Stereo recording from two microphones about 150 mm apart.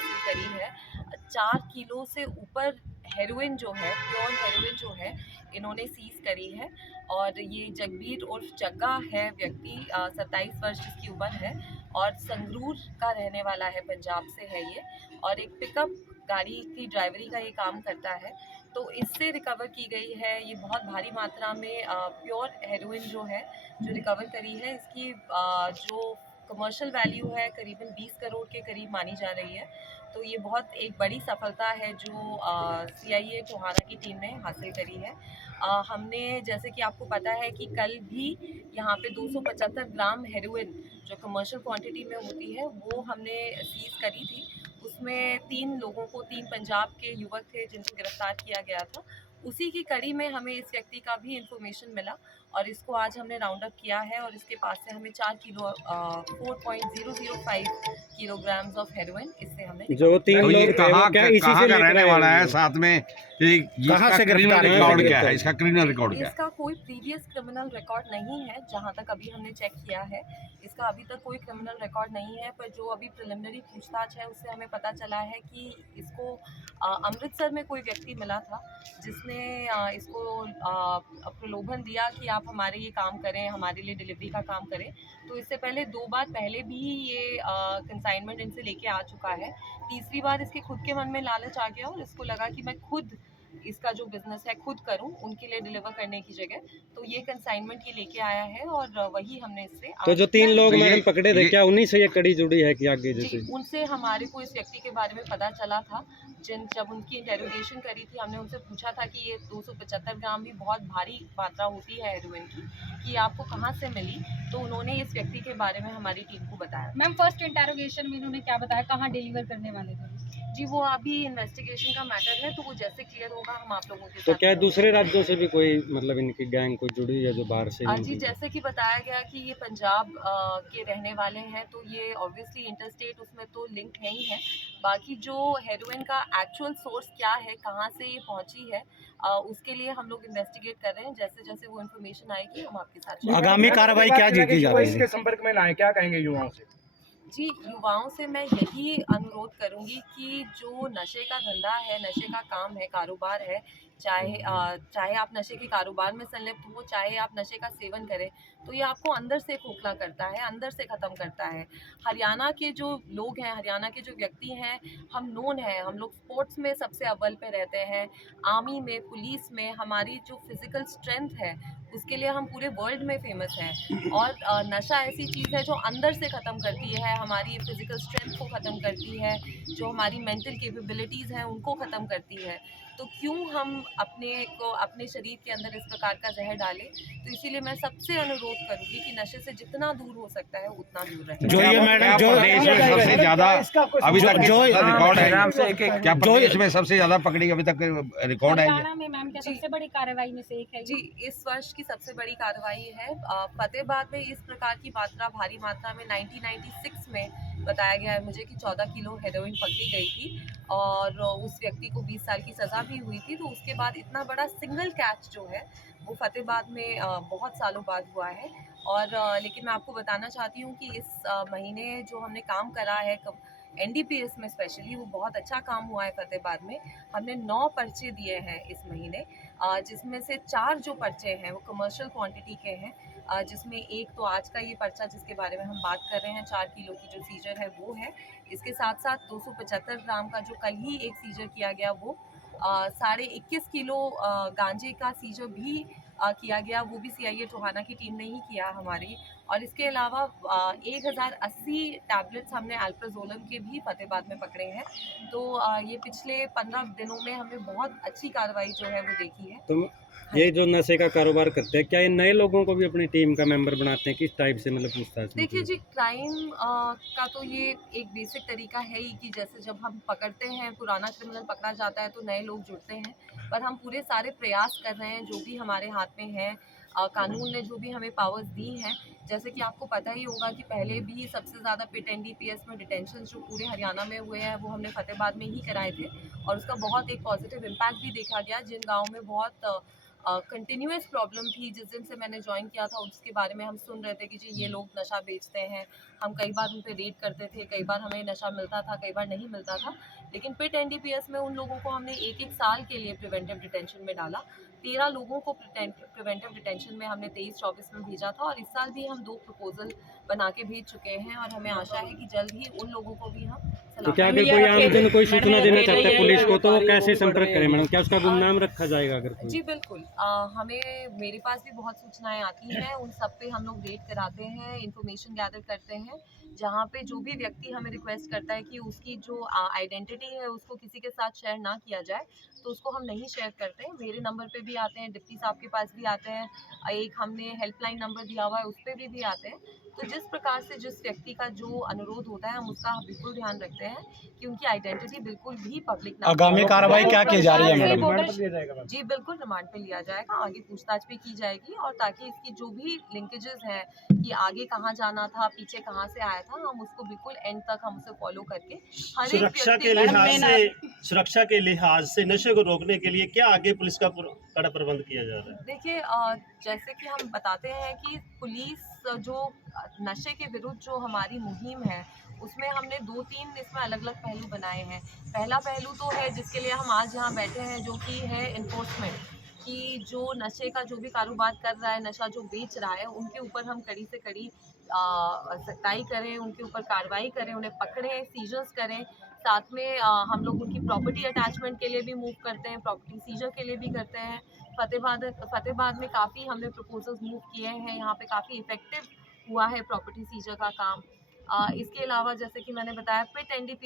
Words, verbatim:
हासिल करी है। चार किलो से ऊपर हेरोइन जो है, प्योर हेरोइन जो है, इन्होंने सीज करी है। और ये जगबीर उर्फ जग्गा है व्यक्ति, सत्ताईस वर्ष जिसकी उम्र है और संगरूर का रहने वाला है, पंजाब से है ये, और एक पिकअप गाड़ी की ड्राइवरी का ये काम करता है। तो इससे रिकवर की गई है ये बहुत भारी मात्रा में प्योर हेरोइन जो है जो रिकवर करी है। इसकी आ, जो कमर्शियल वैल्यू है करीबन बीस करोड़ के करीब मानी जा रही है। तो ये बहुत एक बड़ी सफलता है जो सी आई ए टोहाना की टीम ने हासिल करी है। आ, हमने जैसे कि आपको पता है कि कल भी यहाँ पे दो सौ पचहत्तर ग्राम हेरोइन जो कमर्शियल क्वांटिटी में होती है वो हमने सीज करी थी। उसमें तीन लोगों को, तीन पंजाब के युवक थे जिनको गिरफ्तार किया गया था। उसी की कड़ी में हमें इस व्यक्ति का भी इंफॉर्मेशन मिला और इसको आज हमने राउंड अप किया है और इसके पास से हमें चार kilo four point zero zero five kilograms of heroin इससे हमने जो तीन लोग कहाँ कहाँ का रहने वाला है, साथ में कहाँ से क्रिमिनल रिकॉर्ड क्या है, इसका क्रिमिनल रिकॉर्ड क्या है? इसका कोई प्रीवियस क्रिमिनल रिकॉर्ड नहीं है जहाँ तक अभी हमने चेक किया है। इसका अभी तक कोई क्रिमिनल रिकॉर्ड नहीं है, पर जो अभी प्रिलिमिनरी पूछताछ है उससे हमें पता चला है कि इसको अमृतसर में कोई व्यक्ति मिला था जिसने इसको प्रलोभन दिया कि आप हमारे ये काम करें, हमारे लिए डिलीवरी का काम करें। तो इससे पहले दो बार पहले भी ये कंसाइनमेंट इनसे लेके आ चुका है। तीसरी बार इसके खुद के मन में लालच आ गया और इसको लगा कि मैं खुद इसका जो बिज़नेस है खुद करूं, उनके लिए डिलीवर करने की जगह। तो ये कंसाइनमेंट ये लेके आया है और वही हमने इससे तो जो तीन लोग मैंने पकड़े थे, क्या उन्हीं से ये कड़ी जुड़ी है कि आगे जैसे? उनसे हमारे को इस व्यक्ति के बारे में पता चला था। जिन जब उनकी इंटेरोगेशन करी थी हमने उनसे पूछा था कि ये दो सौ पचहत्तर ग्राम भी बहुत भारी मात्रा होती है हेरोइन की, कि आपको कहाँ से मिली। तो उन्होंने इस व्यक्ति के बारे में हमारी टीम को बताया। मैम फर्स्ट इंटेरोगेशन में इन्होंने क्या बताया, कहाँ डिलीवर करने वाले थे? जी वो अभी इन्वेस्टिगेशन का मैटर है, तो वो जैसे क्लियर होगा हम आप लोगों के तो क्या दूसरे राज्यों से भी कोई मतलब इनकी गैंग कोई जुड़ी है जो बाहर से? जी जैसे कि बताया गया कि ये पंजाब आ, के रहने वाले हैं, तो ये ऑब्वियसली इंटरस्टेट उसमें तो लिंक है ही है। बाकी जो हेरोइन का एक्चुअल सोर्स क्या है, कहाँ से ये पहुंची है, आ, उसके लिए हम लोग इन्वेस्टिगेट कर रहे हैं। जैसे जैसे वो इन्फॉर्मेशन आएगी हम आपके साथ आगामी कार्रवाई क्या की जा रही है, इसके संपर्क में लाएं, क्या कहेंगे युवाओं से? जी युवाओं से मैं यही अनुरोध करूंगी कि जो नशे का धंधा है, नशे का काम है, कारोबार है, चाहे चाहे आप नशे के कारोबार में संलिप्त हो, चाहे आप नशे का सेवन करें, तो ये आपको अंदर से खोखला करता है, अंदर से ख़त्म करता है। हरियाणा के जो लोग हैं, हरियाणा के जो व्यक्ति हैं, हम नोन हैं, हम लोग स्पोर्ट्स में सबसे अव्वल पे रहते हैं, आर्मी में, पुलिस में हमारी जो फिज़िकल स्ट्रेंथ है उसके लिए हम पूरे वर्ल्ड में फेमस हैं। और नशा ऐसी चीज़ है जो अंदर से ख़त्म करती है, हमारी फिज़िकल स्ट्रेंथ को ख़त्म करती है, जो हमारी मेंटल कैपेबिलिटीज़ हैं उनको ख़त्म करती है। तो क्यों हम अपने को अपने शरीर के अंदर इस प्रकार का जहर डालें? तो इसीलिए मैं सबसे अनुरोध करूंगी कि नशे से जितना दूर हो सकता है उतना दूर रहें। जो ये मैडम जो देश में सबसे ज्यादा अभी तक जो रिकॉर्ड है, क्या प्रदेश में सबसे ज्यादा पकड़ी अभी तक रिकॉर्ड है? मैम क्या सबसे बड़ी कार्रवाई में से एक है? जी इस वर्ष की सबसे बड़ी कार्रवाई है। फतेहाबाद में इस प्रकार की मात्रा, भारी मात्रा में नाइनटीन नाइंटी सिक्स में बताया गया है मुझे कि चौदह किलो हेरोइन पकड़ी गई थी और उस व्यक्ति को बीस साल की सज़ा भी हुई थी। तो उसके बाद इतना बड़ा सिंगल कैच जो है वो फ़तेहाबाद में अ, बहुत सालों बाद हुआ है और अ, लेकिन मैं आपको बताना चाहती हूँ कि इस अ, महीने जो हमने काम करा है एन डी पी एस में स्पेशली, वो बहुत अच्छा काम हुआ है फ़तेहाबाद में। हमने नौ पर्चे दिए हैं इस महीने, जिसमें से चार जो पर्चे हैं वो कमर्शियल क्वांटिटी के हैं, जिसमें एक तो आज का ये पर्चा जिसके बारे में हम बात कर रहे हैं, चार किलो की जो सीजर है वो है। इसके साथ साथ दो सौ पचहत्तर ग्राम का जो कल ही एक सीजर किया गया वो, साढ़े इक्कीस किलो गांजे का सीजर भी आ, किया गया, वो भी सी आई ए टोहाना की टीम ने ही किया हमारी। और इसके अलावा एक हज़ार अस्सी टैबलेट्स हमने अल्प्राज़ोलम के भी फ़तेहाबाद में पकड़े हैं। तो आ, ये पिछले पंद्रह दिनों में हमने बहुत अच्छी कार्रवाई जो है वो देखी है। तो ये जो नशे का कारोबार करते हैं, क्या ये नए लोगों को भी अपनी टीम का मेंबर बनाते हैं? किस टाइप से मतलब पूछताछ? देखिए जी, क्राइम आ, का तो ये एक बेसिक तरीका है ही कि जैसे जब हम पकड़ते हैं, पुराना क्रिमिनल पकड़ा जाता है तो नए लोग जुड़ते हैं, पर हम पूरे सारे प्रयास कर रहे हैं जो भी हमारे हाथ में है। आ, कानून ने जो भी हमें पावर्स दी हैं, जैसे कि आपको पता ही होगा कि पहले भी सबसे ज़्यादा पिट एन डी पी एस में डिटेंशन जो पूरे हरियाणा में हुए हैं वो हमने फ़तेहाबाद में ही कराए थे और उसका बहुत एक पॉजिटिव इम्पैक्ट भी देखा गया। जिन गाँव में बहुत कंटिन्यूस uh, प्रॉब्लम थी, जिस दिन से मैंने ज्वाइन किया था उसके बारे में हम सुन रहे थे कि जी ये लोग नशा बेचते हैं, हम कई बार उन पर रेड करते थे, कई बार हमें नशा मिलता था, कई बार नहीं मिलता था, लेकिन पिट एन डी पी एस में उन लोगों को हमने एक एक साल के लिए प्रिवेंटिव डिटेंशन में डाला। तेरह लोगों को प्रिवेंटिव डिटेंशन में हमने तेईस चौबीस में भेजा था और इस साल भी हम दो प्रपोजल बना के भेज चुके हैं और हमें आशा है कि जल्द ही उन लोगों को भी हम। तो क्या अगर कोई आमजन कोई सूचना देना चाहता है पुलिस को तो वो कैसे संपर्क करें मैडम? क्या उसका गुमनाम रखा जाएगा अगर? जी बिल्कुल, आ, हमें मेरे पास भी बहुत सूचनाएं आती हैं, उन सब पे हम लोग रेड कराते हैं, इन्फॉर्मेशन गैदर करते हैं। जहाँ पे जो भी व्यक्ति हमें रिक्वेस्ट करता है कि उसकी जो आइडेंटिटी है उसको किसी के साथ शेयर ना किया जाए तो उसको हम नहीं शेयर करते हैं। मेरे नंबर पे भी आते हैं, डिप्टी साहब के पास भी आते हैं, एक हमने हेल्पलाइन नंबर दिया हुआ है उस पर भी, भी आते हैं। तो जिस प्रकार से जिस व्यक्ति का जो अनुरोध होता है हम उसका बिल्कुल ध्यान रखते हैं कि उनकी आइडेंटिटी बिल्कुल भी पब्लिक ना। आगामी कार्रवाई क्या की जा रही है मैडम? जी बिल्कुल, रिमांड पे लिया जाएगा, आगे पूछताछ भी की जाएगी और ताकि इसकी जो भी लिंकेजेस हैं कि आगे कहाँ जाना था, पीछे कहाँ से आया था, हम उसको बिल्कुल एंड तक हम उसे फॉलो करके हर एक सुरक्षा के लिहाज से सुरक्षा के लिहाज से नशे को रोकने के लिए क्या आगे पुलिस का कड़ा प्रबंध किया जा रहा है? देखिए, जैसे कि हम बताते हैं कि पुलिस जो नशे के विरुद्ध जो हमारी मुहिम है उसमें हमने दो तीन इसमें अलग अलग पहलू बनाए हैं। पहला पहलू तो है जिसके लिए हम आज यहाँ बैठे हैं, जो कि है इन्फोर्समेंट, कि जो नशे का जो भी कारोबार कर रहा है, नशा जो बेच रहा है, उनके ऊपर हम कड़ी से कड़ी सख्ताई करें, उनके ऊपर कार्रवाई करें, उन्हें पकड़ें, सीजर्स करें। साथ में आ, हम लोग उनकी प्रॉपर्टी अटैचमेंट के लिए भी मूव करते हैं, प्रॉपर्टी सीजर के लिए भी करते हैं। फ़तेहाबाद फ़तेहाबाद में काफ़ी हमने प्रपोजल्स मूव किए हैं, यहाँ पे काफ़ी इफेक्टिव हुआ है प्रॉपर्टी सीजर का काम। आ, इसके अलावा जैसे कि मैंने बताया, पिट एन डी पी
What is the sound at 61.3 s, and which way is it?
Speech, 20° left (ahead or behind).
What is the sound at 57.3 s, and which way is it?
Speech, 60° right (ahead or behind).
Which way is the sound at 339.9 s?
5° left (ahead or behind).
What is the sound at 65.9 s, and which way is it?
Speech, 15° left (ahead or behind).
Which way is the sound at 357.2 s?
5° left (ahead or behind).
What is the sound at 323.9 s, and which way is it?
A woman's voice, 10° left (ahead or behind).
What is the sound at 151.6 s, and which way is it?
Speech, 25° left (ahead or behind).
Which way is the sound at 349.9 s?
5° left (ahead or behind).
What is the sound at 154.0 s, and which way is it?
A woman's voice, 35° left (ahead or behind).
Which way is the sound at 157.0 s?
30° left (ahead or behind).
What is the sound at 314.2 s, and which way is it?
A man's voice, 70° left (ahead or behind).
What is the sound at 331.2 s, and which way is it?
A woman's voice, 5° left (ahead or behind).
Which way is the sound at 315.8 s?
60° left (ahead or behind).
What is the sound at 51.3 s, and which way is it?
Speech, 35° left (ahead or behind).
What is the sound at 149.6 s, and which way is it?
Speech, 30° left (ahead or behind).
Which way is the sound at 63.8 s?
85° left.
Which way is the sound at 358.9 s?
90° right.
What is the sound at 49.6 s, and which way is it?
Speech, 35° left (ahead or behind).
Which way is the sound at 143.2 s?
90° left.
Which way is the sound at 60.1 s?
90° left.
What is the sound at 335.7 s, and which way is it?
A woman's voice, 5° left (ahead or behind).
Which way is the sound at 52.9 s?
Centre (ahead or behind).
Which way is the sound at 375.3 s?
5° left (ahead or behind).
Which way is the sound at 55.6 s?
5° right (ahead or behind).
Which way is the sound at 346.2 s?
45° left (ahead or behind).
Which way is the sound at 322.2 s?
5° left (ahead or behind).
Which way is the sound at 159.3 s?
30° left (ahead or behind).